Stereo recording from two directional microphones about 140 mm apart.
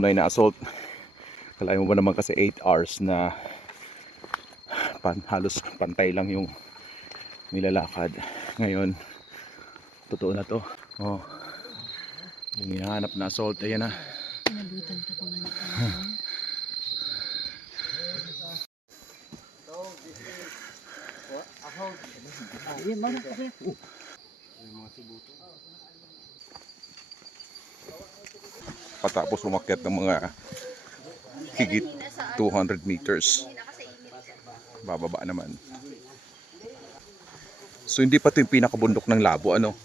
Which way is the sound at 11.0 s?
35° left (ahead or behind).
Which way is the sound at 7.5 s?
50° left (ahead or behind).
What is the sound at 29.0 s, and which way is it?
Speech, 15° left (ahead or behind).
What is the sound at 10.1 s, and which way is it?
Speech, 60° left (ahead or behind).